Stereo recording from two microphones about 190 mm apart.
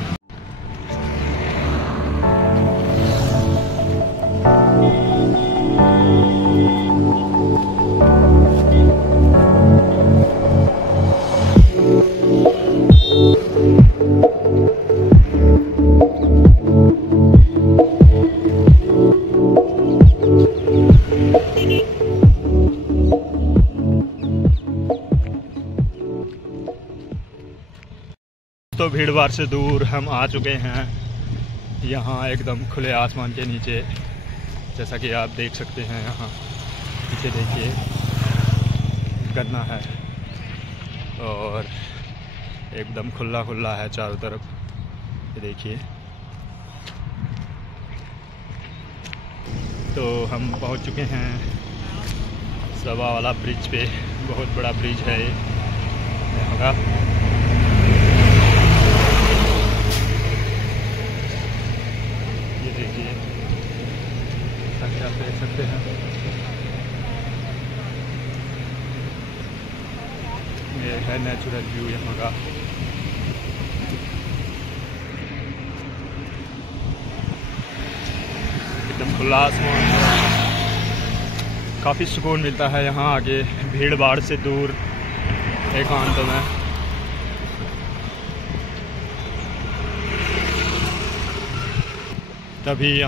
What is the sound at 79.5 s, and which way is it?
Speech, 40° left (ahead or behind).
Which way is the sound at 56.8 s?
45° left (ahead or behind).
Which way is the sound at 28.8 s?
Centre (ahead or behind).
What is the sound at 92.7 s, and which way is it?
Speech, centre (ahead or behind).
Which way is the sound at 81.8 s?
5° left (ahead or behind).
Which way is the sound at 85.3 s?
40° left (ahead or behind).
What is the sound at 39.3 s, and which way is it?
Speech, 20° left (ahead or behind).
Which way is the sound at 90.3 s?
35° left (ahead or behind).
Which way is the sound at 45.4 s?
20° right (ahead or behind).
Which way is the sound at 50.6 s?
5° left (ahead or behind).